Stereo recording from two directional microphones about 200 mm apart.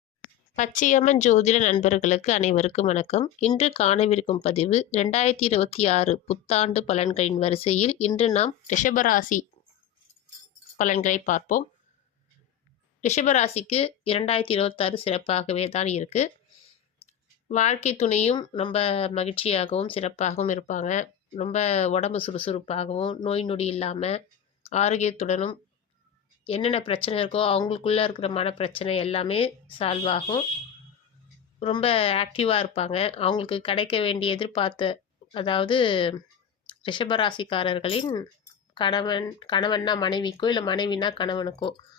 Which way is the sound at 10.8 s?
40° left (ahead or behind).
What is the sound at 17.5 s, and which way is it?
Speech, 35° left (ahead or behind).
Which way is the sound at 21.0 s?
35° left (ahead or behind).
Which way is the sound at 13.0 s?
35° left (ahead or behind).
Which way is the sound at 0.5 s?
40° left (ahead or behind).